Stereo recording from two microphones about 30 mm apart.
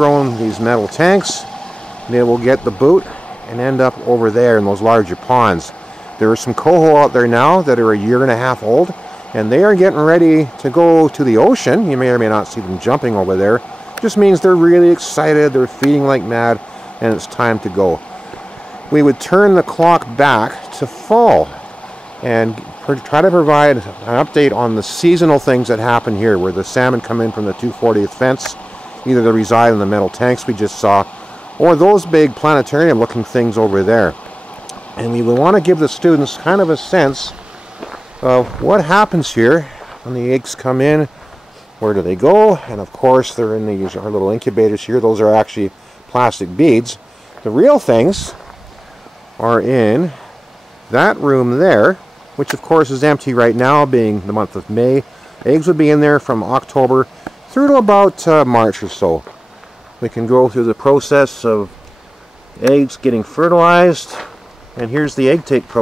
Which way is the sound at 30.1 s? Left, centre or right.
Centre.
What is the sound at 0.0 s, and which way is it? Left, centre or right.
Speech, centre.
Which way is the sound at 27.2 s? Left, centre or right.
Left.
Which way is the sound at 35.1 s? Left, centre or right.
Centre.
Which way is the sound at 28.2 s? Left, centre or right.
Centre.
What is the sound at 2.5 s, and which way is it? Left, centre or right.
Speech, centre.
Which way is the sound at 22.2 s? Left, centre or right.
Centre.